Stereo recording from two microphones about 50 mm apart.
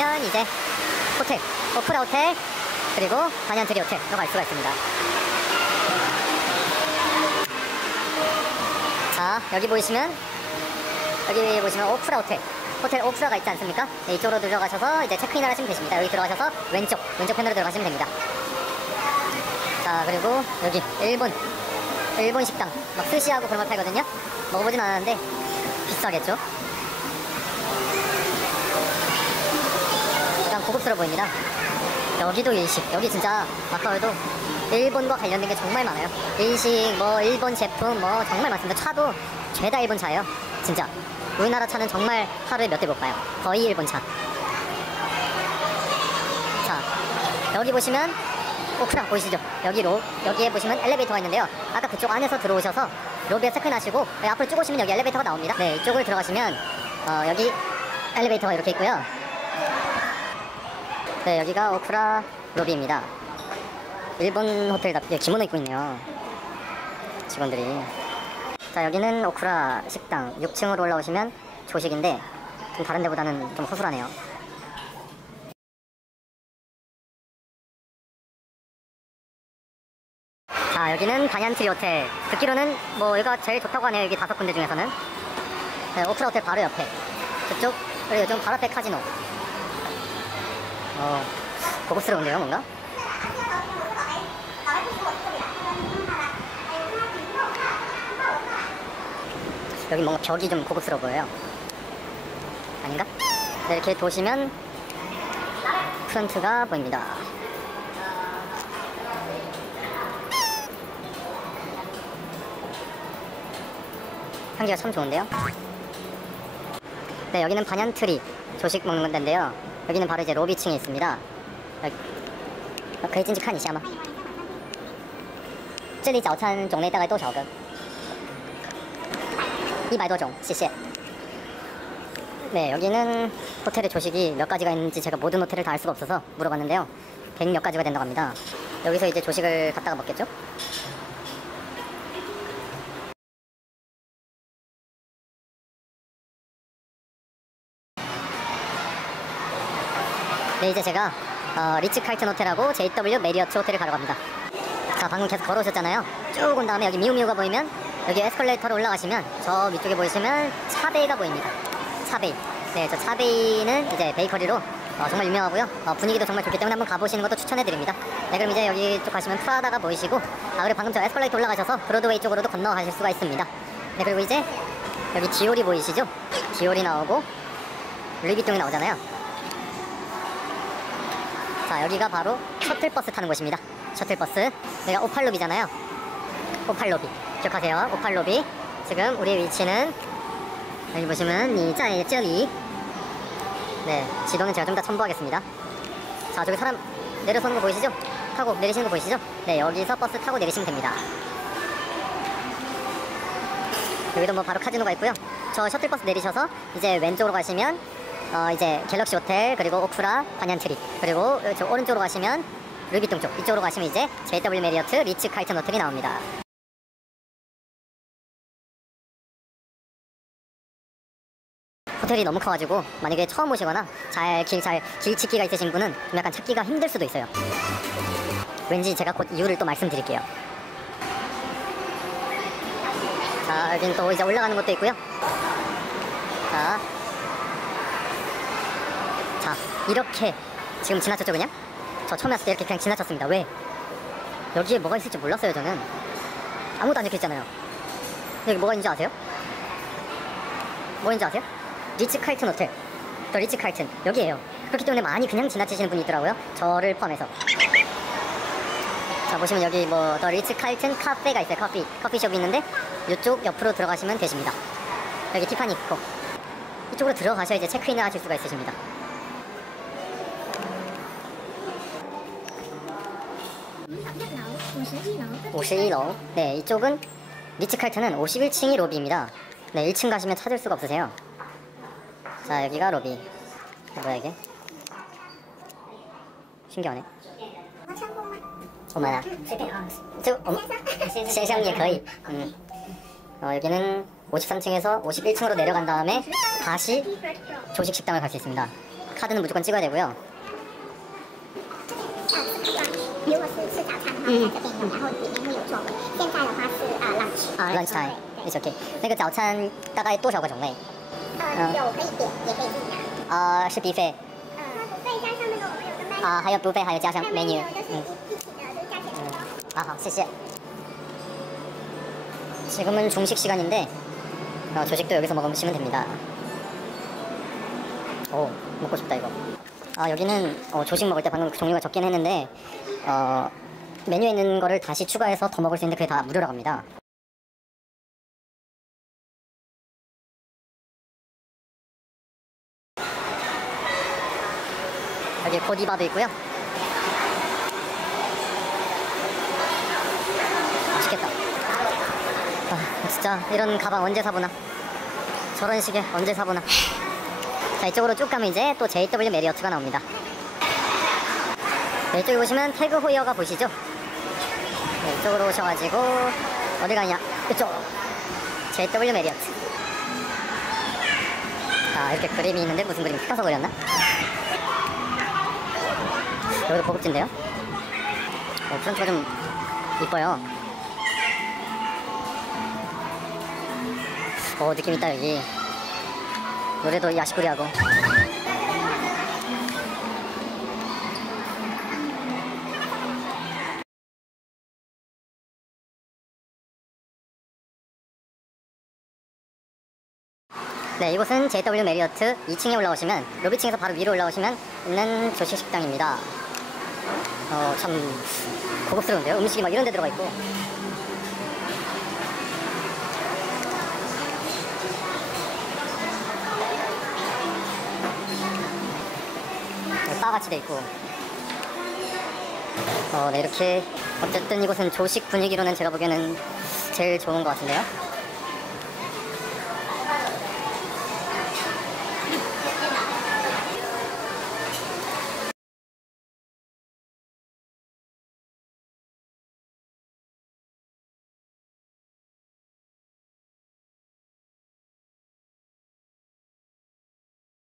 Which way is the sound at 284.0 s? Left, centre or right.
Left.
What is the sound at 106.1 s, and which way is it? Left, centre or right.
Speech, centre.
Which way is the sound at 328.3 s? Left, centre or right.
Centre.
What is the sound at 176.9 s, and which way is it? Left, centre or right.
A woman's voice, centre.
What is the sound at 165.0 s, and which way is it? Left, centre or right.
Speech, centre.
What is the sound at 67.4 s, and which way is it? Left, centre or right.
Speech, centre.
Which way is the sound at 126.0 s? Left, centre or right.
Centre.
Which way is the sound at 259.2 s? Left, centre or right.
Centre.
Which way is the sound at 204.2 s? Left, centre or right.
Centre.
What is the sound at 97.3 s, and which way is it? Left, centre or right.
Children playing, centre.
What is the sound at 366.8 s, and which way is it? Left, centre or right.
Speech, centre.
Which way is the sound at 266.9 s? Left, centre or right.
Centre.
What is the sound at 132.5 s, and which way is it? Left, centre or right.
A woman's voice, centre.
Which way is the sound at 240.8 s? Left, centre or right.
Centre.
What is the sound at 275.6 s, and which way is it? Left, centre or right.
A woman's voice, centre.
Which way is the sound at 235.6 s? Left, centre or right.
Centre.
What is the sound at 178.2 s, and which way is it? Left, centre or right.
Speech, centre.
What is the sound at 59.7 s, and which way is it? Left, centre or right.
Speech, centre.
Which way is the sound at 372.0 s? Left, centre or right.
Centre.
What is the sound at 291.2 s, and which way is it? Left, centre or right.
Speech, centre.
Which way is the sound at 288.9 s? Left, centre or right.
Centre.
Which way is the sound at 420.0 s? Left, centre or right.
Centre.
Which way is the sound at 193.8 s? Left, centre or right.
Centre.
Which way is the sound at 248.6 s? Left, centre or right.
Centre.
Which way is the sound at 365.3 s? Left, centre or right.
Centre.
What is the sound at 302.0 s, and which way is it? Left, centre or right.
Basketball bounce, centre.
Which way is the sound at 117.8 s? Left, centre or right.
Centre.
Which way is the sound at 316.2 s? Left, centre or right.
Centre.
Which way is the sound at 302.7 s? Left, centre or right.
Left.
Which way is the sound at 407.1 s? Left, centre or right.
Centre.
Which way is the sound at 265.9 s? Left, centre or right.
Centre.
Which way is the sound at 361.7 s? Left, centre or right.
Centre.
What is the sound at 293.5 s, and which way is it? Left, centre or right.
Speech, centre.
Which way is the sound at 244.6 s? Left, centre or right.
Centre.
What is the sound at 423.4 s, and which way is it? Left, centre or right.
Speech, centre.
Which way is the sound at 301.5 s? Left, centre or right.
Centre.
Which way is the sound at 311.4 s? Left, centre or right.
Left.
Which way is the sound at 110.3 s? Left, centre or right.
Centre.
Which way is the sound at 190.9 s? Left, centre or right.
Centre.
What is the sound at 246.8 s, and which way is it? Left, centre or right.
A woman's voice, centre.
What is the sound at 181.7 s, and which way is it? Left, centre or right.
Speech, centre.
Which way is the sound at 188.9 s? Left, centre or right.
Centre.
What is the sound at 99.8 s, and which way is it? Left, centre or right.
Speech, centre.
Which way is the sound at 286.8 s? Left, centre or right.
Centre.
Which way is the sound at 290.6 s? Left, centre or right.
Centre.